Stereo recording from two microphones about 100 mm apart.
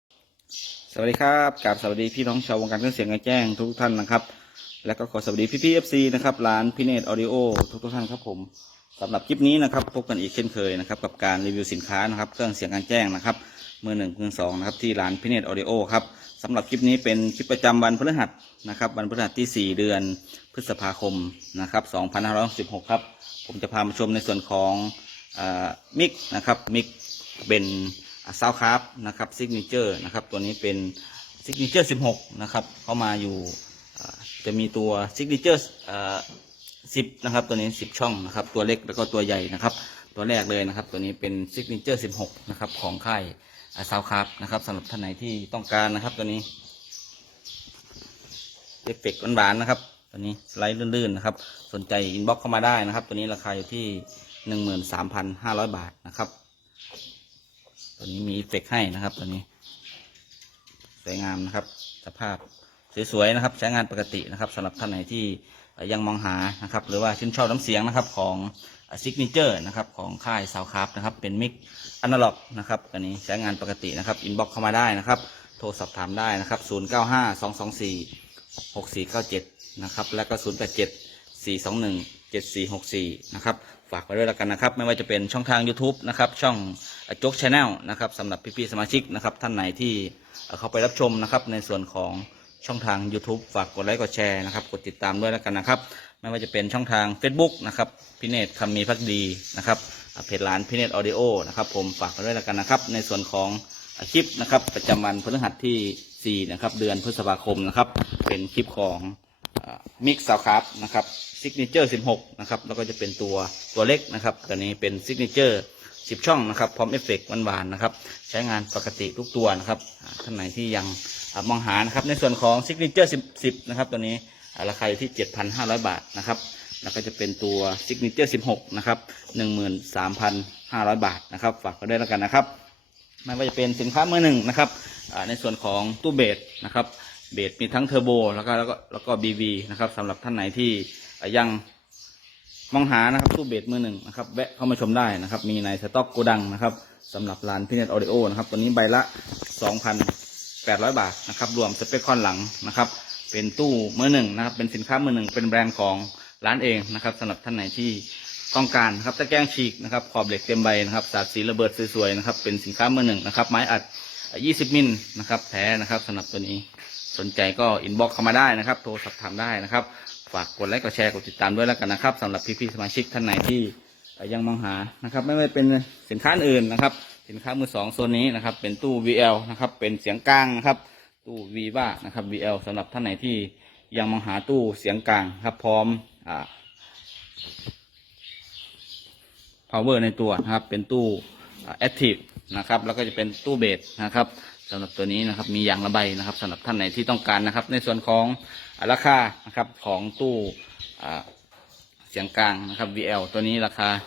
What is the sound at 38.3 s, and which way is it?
Speech, 10° left (ahead or behind).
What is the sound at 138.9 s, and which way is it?
Speech, 30° left (ahead or behind).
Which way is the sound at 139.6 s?
20° left (ahead or behind).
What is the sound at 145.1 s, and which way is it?
Speech, centre (ahead or behind).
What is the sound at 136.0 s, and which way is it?
Speech, 10° left (ahead or behind).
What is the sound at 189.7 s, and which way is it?
Speech, 20° right (ahead or behind).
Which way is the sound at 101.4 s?
30° left (ahead or behind).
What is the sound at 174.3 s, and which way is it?
Speech, 20° left (ahead or behind).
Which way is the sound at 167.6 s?
10° right (ahead or behind).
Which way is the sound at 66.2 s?
35° left (ahead or behind).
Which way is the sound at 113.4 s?
5° left (ahead or behind).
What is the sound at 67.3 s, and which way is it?
Speech, 10° left (ahead or behind).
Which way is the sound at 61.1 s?
40° left (ahead or behind).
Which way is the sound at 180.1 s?
25° right (ahead or behind).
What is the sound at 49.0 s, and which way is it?
Speech, 5° left (ahead or behind).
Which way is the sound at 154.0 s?
5° left (ahead or behind).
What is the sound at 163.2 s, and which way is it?
Speech, 25° left (ahead or behind).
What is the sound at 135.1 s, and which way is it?
Speech, 10° left (ahead or behind).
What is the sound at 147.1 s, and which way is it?
Speech, 30° left (ahead or behind).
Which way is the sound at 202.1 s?
10° left (ahead or behind).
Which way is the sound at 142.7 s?
5° left (ahead or behind).